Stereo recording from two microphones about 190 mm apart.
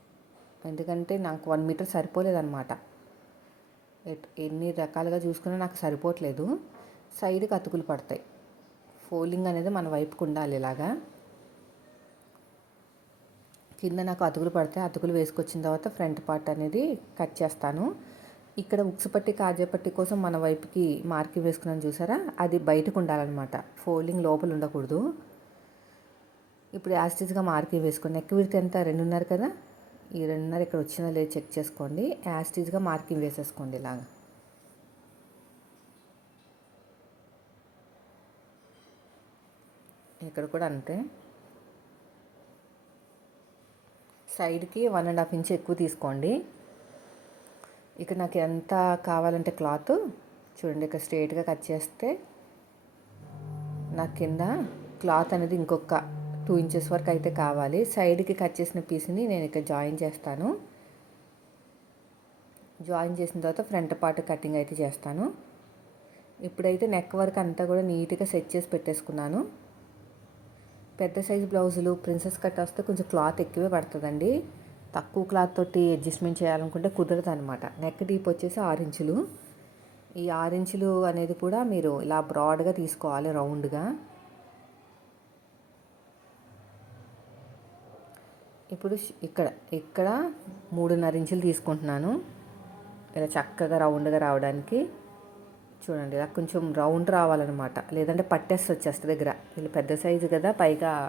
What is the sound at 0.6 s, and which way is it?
A woman's voice, 20° right (ahead or behind).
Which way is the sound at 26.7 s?
20° right (ahead or behind).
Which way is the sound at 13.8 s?
15° right (ahead or behind).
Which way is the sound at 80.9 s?
15° right (ahead or behind).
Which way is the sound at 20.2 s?
20° right (ahead or behind).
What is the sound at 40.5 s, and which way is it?
A woman's voice, 20° right (ahead or behind).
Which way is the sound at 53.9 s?
15° right (ahead or behind).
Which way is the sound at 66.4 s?
20° right (ahead or behind).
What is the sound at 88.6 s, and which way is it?
A woman's voice, 15° right (ahead or behind).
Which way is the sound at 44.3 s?
20° right (ahead or behind).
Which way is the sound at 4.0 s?
20° right (ahead or behind).